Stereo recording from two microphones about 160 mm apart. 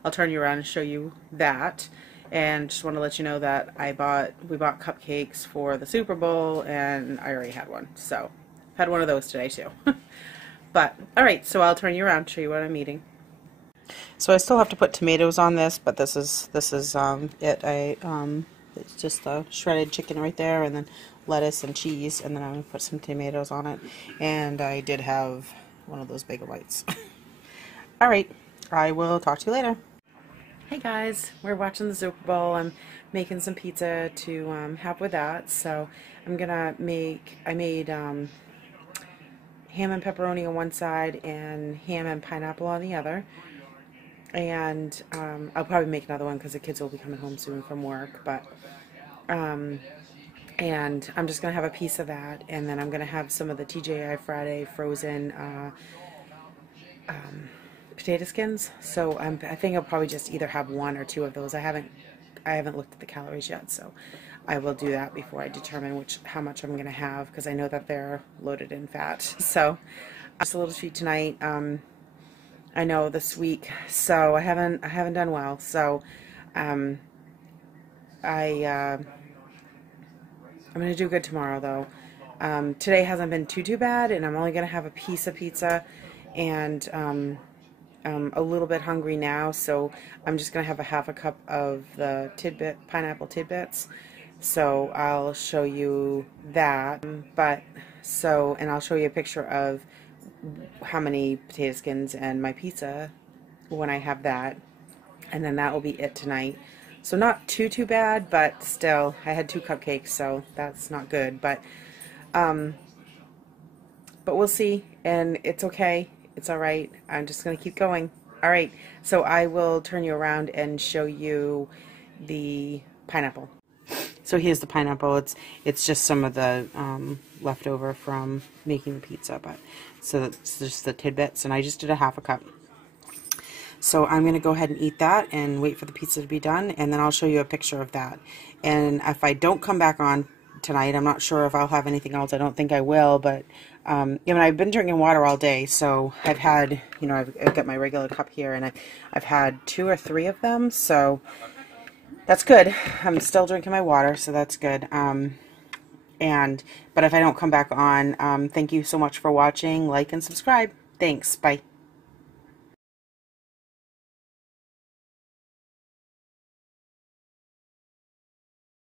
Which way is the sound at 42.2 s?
10° right (ahead or behind).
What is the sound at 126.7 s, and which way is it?
Speech, 5° right (ahead or behind).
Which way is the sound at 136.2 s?
10° left (ahead or behind).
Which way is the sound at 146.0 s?
40° left (ahead or behind).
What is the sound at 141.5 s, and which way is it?
Speech, 5° right (ahead or behind).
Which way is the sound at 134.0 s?
5° right (ahead or behind).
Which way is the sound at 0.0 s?
10° right (ahead or behind).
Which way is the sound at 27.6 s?
Centre (ahead or behind).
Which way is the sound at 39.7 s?
10° right (ahead or behind).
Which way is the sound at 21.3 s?
Centre (ahead or behind).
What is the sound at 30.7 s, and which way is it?
Speech, 10° right (ahead or behind).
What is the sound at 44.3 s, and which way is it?
A woman's voice, 10° right (ahead or behind).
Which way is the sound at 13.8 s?
Centre (ahead or behind).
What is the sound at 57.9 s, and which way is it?
A woman's voice, 15° right (ahead or behind).